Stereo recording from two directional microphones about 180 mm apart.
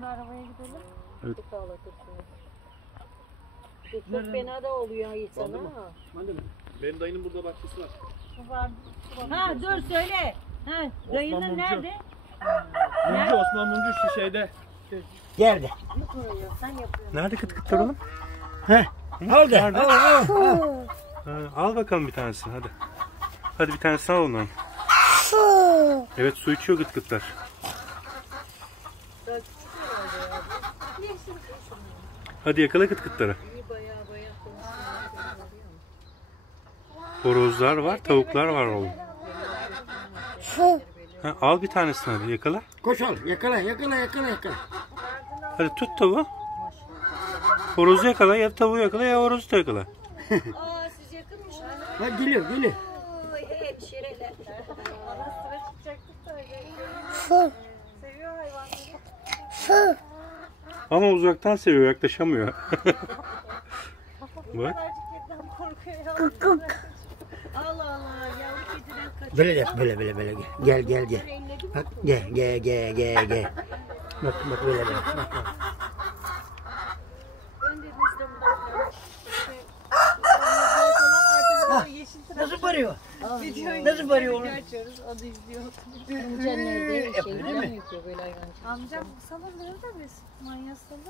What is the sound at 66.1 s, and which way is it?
Speech, 90° right.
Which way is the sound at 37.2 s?
5° left (ahead or behind).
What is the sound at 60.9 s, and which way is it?
Speech, 15° left (ahead or behind).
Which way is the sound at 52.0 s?
20° right (ahead or behind).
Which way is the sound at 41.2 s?
Centre (ahead or behind).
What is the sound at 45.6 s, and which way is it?
Speech, centre (ahead or behind).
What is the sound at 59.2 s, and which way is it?
Scissors, 60° right (ahead or behind).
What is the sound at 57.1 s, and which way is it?
Music, 60° right (ahead or behind).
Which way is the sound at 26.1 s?
10° left (ahead or behind).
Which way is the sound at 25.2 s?
45° right (ahead or behind).